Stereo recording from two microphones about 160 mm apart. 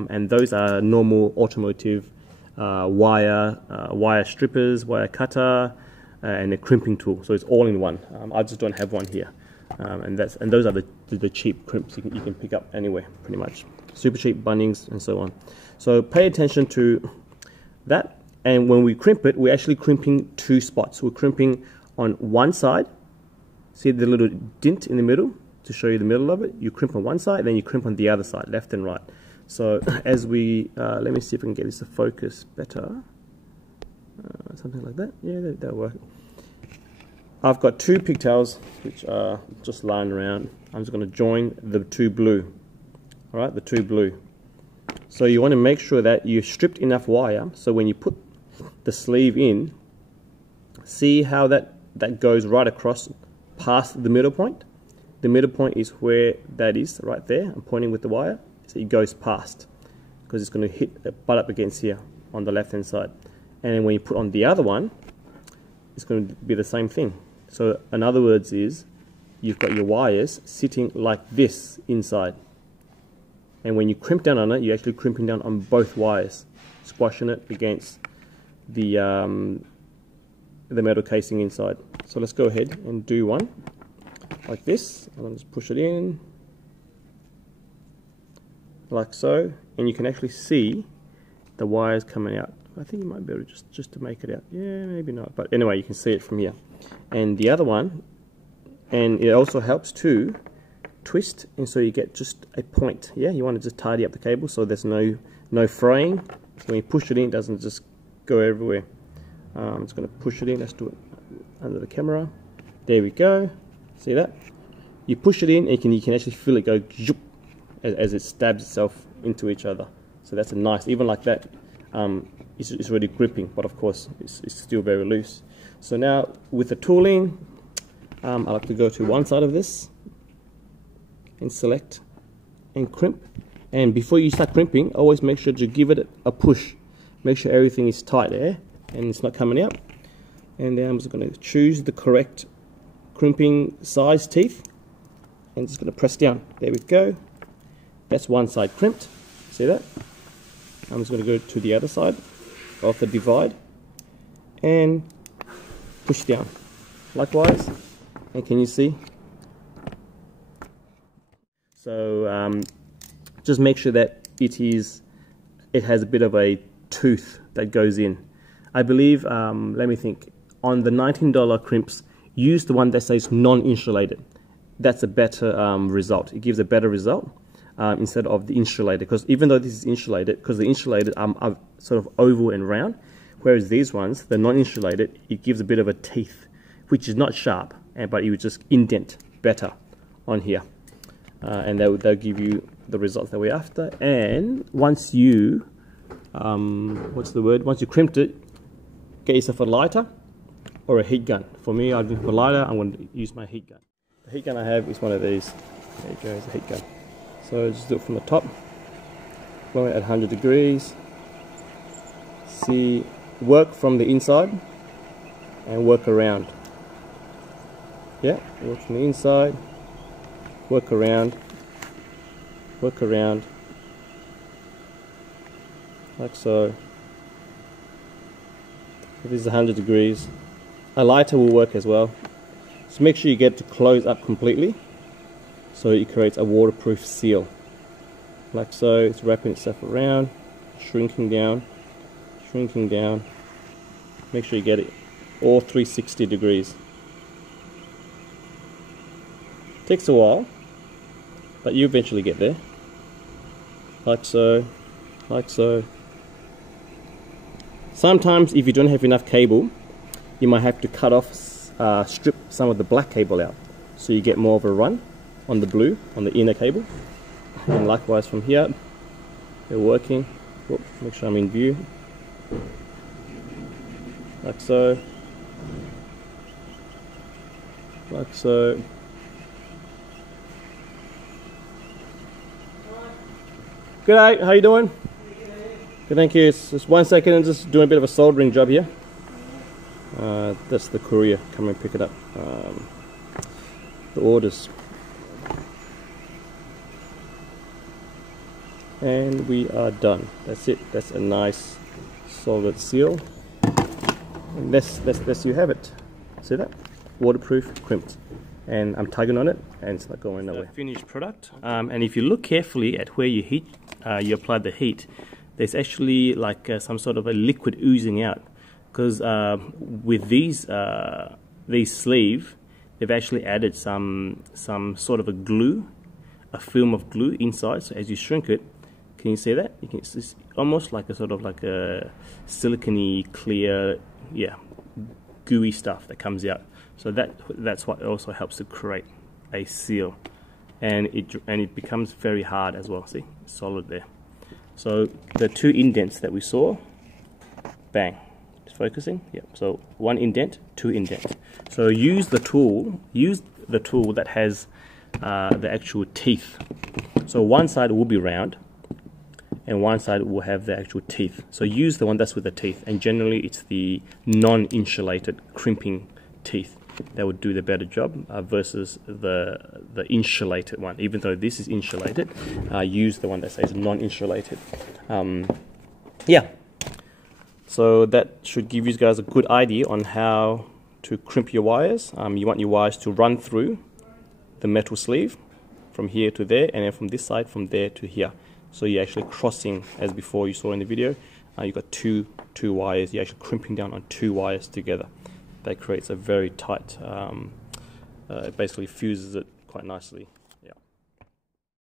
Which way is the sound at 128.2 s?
30° right (ahead or behind).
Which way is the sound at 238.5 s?
30° right (ahead or behind).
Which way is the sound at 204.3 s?
20° right (ahead or behind).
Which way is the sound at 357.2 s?
15° left (ahead or behind).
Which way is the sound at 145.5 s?
55° right (ahead or behind).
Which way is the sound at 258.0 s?
35° right (ahead or behind).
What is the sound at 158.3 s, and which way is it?
Speech, 25° right (ahead or behind).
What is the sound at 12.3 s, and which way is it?
Speech, 30° right (ahead or behind).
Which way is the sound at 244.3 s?
35° right (ahead or behind).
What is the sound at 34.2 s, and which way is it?
Speech, 20° right (ahead or behind).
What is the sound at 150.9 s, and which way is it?
Speech, 40° right (ahead or behind).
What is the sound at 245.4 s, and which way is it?
Speech, 50° right (ahead or behind).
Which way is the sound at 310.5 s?
5° left (ahead or behind).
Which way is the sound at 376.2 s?
Centre (ahead or behind).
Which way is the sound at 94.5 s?
5° right (ahead or behind).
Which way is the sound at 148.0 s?
40° right (ahead or behind).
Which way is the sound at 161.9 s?
10° right (ahead or behind).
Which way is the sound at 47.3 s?
25° right (ahead or behind).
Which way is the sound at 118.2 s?
30° right (ahead or behind).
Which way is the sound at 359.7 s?
15° left (ahead or behind).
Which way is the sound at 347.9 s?
10° left (ahead or behind).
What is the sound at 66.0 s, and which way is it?
Speech, 20° right (ahead or behind).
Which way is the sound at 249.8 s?
55° right (ahead or behind).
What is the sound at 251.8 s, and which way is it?
Speech, 55° right (ahead or behind).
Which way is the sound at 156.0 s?
45° right (ahead or behind).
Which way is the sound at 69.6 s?
35° right (ahead or behind).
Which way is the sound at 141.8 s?
50° right (ahead or behind).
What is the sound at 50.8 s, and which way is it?
Speech, 25° right (ahead or behind).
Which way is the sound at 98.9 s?
25° right (ahead or behind).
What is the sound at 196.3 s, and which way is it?
Speech, 40° right (ahead or behind).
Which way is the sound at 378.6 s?
Centre (ahead or behind).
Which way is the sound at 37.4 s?
20° right (ahead or behind).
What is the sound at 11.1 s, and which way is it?
Speech, 35° right (ahead or behind).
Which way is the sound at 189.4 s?
20° right (ahead or behind).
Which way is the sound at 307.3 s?
15° right (ahead or behind).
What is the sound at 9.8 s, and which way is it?
Speech, 15° right (ahead or behind).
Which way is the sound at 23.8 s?
20° right (ahead or behind).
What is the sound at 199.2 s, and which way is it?
Speech, 30° right (ahead or behind).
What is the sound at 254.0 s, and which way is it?
Speech, 50° right (ahead or behind).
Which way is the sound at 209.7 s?
20° right (ahead or behind).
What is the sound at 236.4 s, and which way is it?
Speech, 30° right (ahead or behind).